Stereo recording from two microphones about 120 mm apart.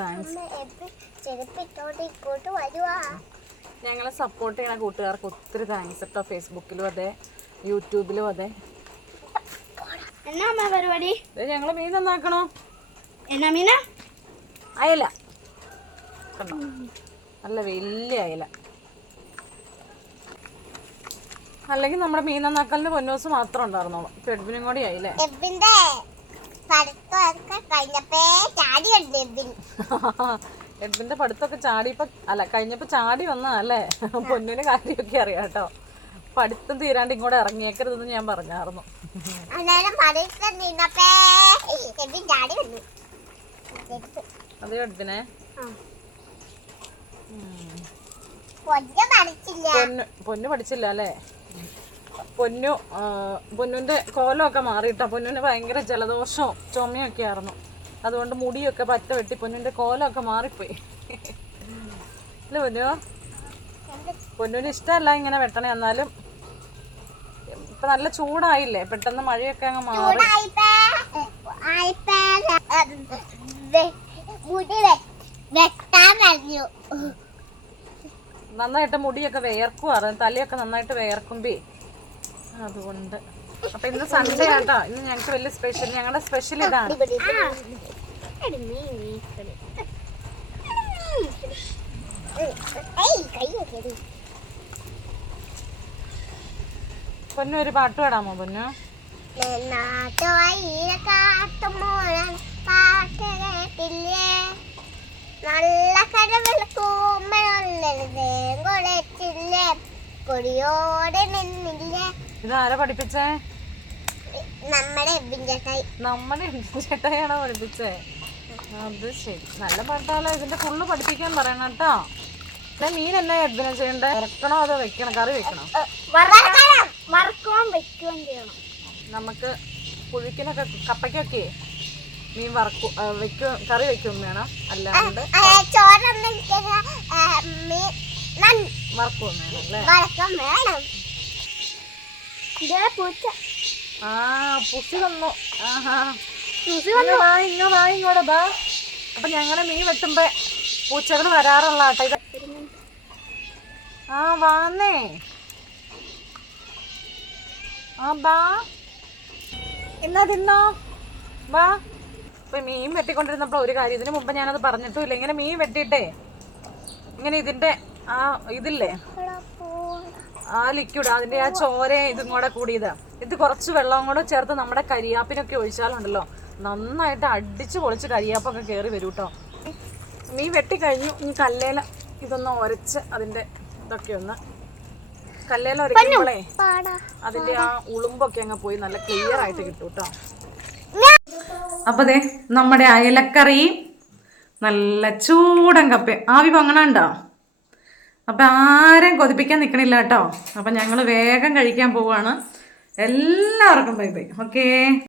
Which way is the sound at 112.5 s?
30° right (ahead or behind).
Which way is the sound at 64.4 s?
30° right (ahead or behind).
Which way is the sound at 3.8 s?
30° right (ahead or behind).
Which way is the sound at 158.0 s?
30° right (ahead or behind).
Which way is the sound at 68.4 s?
30° right (ahead or behind).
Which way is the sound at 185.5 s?
25° right (ahead or behind).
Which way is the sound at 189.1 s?
Centre (ahead or behind).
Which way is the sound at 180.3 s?
20° right (ahead or behind).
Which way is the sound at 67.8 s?
30° right (ahead or behind).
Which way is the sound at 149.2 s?
30° right (ahead or behind).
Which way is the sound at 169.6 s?
90° left.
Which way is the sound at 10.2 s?
60° right (ahead or behind).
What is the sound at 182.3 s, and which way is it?
Speech, 25° right (ahead or behind).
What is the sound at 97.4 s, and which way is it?
Child singing, 25° right (ahead or behind).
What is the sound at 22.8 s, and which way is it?
A child's voice, 30° right (ahead or behind).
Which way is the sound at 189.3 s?
25° right (ahead or behind).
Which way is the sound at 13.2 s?
65° right (ahead or behind).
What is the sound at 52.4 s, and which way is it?
A woman's voice, 25° right (ahead or behind).